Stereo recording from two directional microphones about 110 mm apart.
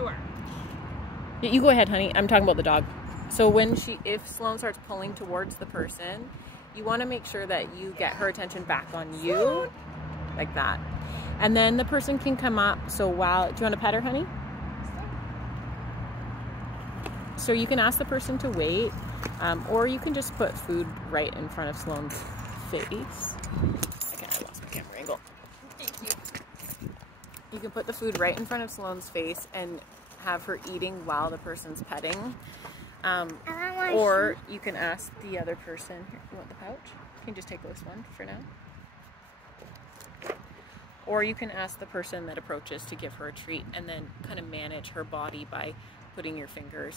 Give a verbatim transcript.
Sure. You go ahead, honey. I'm talking about the dog. So when she, if Sloan starts pulling towards the person, you want to make sure that you get her attention back on you, Sloan. Like that. And then the person can come up. So while, do you want to pet her, honey? So you can ask the person to wait, um, or you can just put food right in front of Sloan's face. Okay, I lost my camera angle. Thank you. You can put the food right in front of Sloan's face and have her eating while the person's petting. Um, or you can ask the other person, here, you want the pouch? You can just take this one for now. Or you can ask the person that approaches to give her a treat and then kind of manage her body by putting your fingers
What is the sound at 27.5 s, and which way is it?
Speech, 35° left (ahead or behind).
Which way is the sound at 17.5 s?
45° left (ahead or behind).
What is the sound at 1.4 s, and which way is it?
Speech, 90° left.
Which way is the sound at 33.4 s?
20° left (ahead or behind).